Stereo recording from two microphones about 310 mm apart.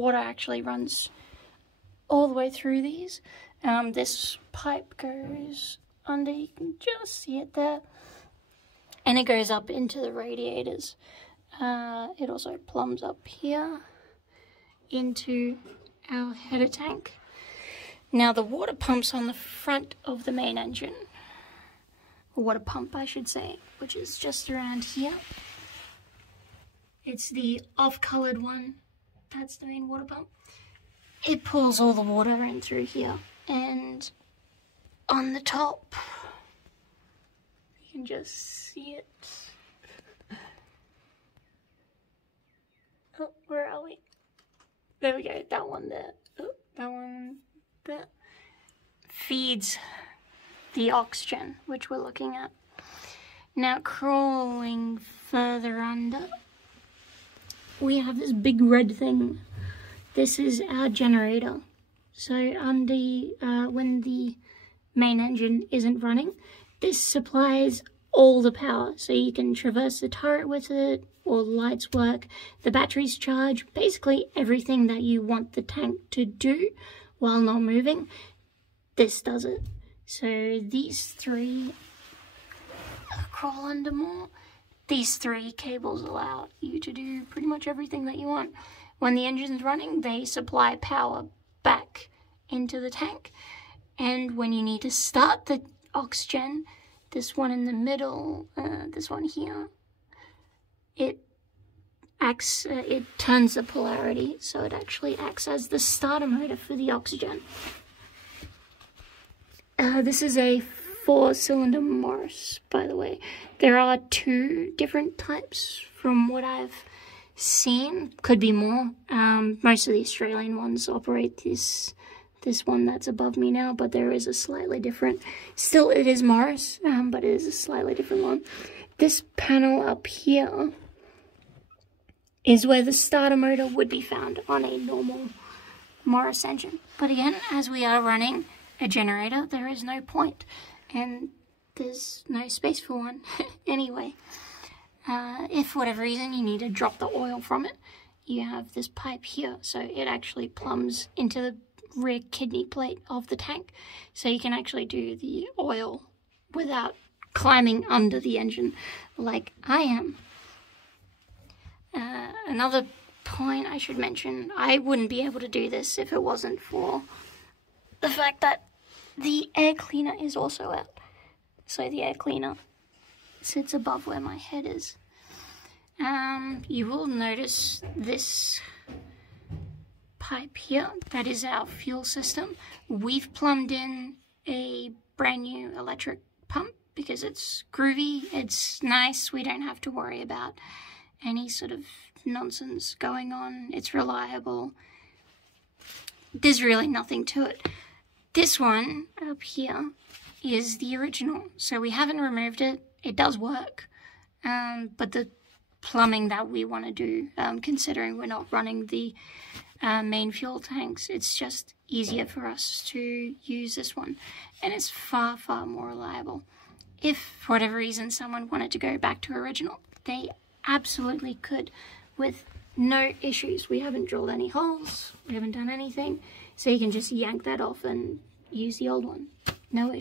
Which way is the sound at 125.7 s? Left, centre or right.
Right.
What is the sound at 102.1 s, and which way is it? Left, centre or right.
A woman's voice, centre.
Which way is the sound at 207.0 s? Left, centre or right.
Centre.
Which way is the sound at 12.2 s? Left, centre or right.
Centre.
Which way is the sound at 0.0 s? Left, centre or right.
Centre.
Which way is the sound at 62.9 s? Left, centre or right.
Centre.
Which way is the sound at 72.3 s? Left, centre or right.
Centre.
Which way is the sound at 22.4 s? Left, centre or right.
Centre.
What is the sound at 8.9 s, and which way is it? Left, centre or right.
A woman's voice, centre.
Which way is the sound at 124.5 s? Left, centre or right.
Centre.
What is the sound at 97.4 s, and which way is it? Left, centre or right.
Speech, centre.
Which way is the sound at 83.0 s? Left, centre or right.
Centre.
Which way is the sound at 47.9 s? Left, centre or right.
Centre.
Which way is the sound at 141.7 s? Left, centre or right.
Centre.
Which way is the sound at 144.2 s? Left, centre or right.
Centre.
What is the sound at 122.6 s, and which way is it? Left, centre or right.
Speech, left.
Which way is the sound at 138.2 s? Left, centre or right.
Centre.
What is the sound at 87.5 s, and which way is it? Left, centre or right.
A woman's voice, centre.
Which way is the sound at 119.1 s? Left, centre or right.
Left.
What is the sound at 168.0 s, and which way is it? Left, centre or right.
A woman's voice, centre.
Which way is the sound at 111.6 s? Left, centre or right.
Centre.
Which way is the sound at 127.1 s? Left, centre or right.
Centre.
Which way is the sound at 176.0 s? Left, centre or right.
Centre.